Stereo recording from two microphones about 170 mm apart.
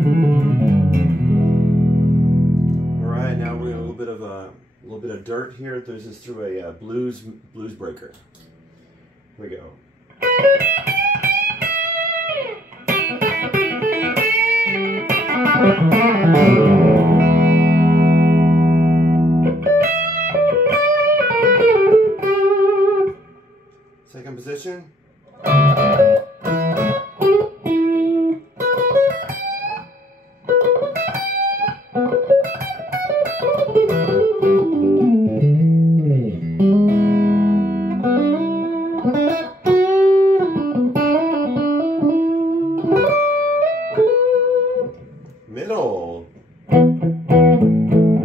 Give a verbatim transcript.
Alright, now we're a little bit of a, a little bit of dirt here. This is through a uh, blues blues breaker. Here we go. Second position. Middle.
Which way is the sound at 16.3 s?
60° right (ahead or behind).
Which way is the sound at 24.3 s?
10° left (ahead or behind).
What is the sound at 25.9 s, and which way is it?
Music, 55° right (ahead or behind).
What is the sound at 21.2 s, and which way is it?
Music, 65° right (ahead or behind).